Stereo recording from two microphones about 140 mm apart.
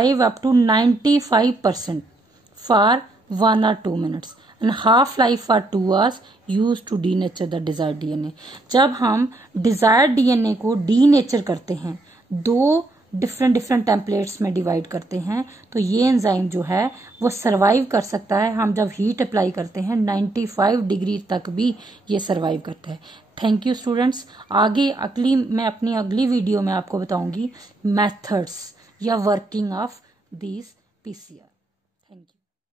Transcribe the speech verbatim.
up to ninety-five percent for one or two minutes and half life for two hours used to denature the desired D N A. जब हम desired D N A को denature करते हैं, दो different different templates में divide करते हैं, तो ये एंजाइम जो है वो सरवाइव कर सकता है. हम जब हीट अप्लाई करते हैं पचानवे डिग्री तक भी ये सरवाइव करता है. Thank you students. आगे अगली मैं अपनी अगली वीडियो में आपको बताऊंगी मेथड्स या working of these PCR. Thank you.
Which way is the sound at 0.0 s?
25° right (ahead or behind).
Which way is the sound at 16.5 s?
20° right (ahead or behind).